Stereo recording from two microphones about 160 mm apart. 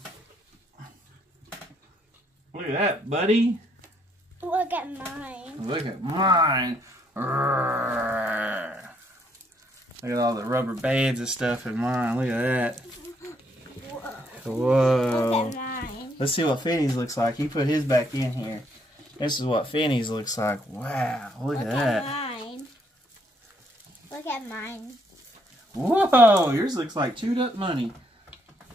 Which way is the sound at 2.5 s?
55° right (ahead or behind).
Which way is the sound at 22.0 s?
40° left (ahead or behind).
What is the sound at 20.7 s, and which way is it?
Speech, 5° left (ahead or behind).